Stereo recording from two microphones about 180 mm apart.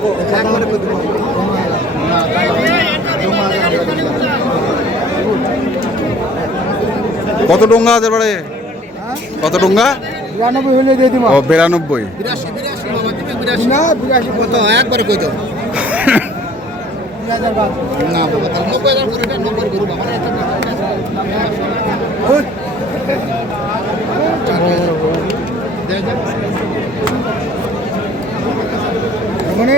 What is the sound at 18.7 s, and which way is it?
Speech, 70° right (ahead or behind).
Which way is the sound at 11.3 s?
5° right (ahead or behind).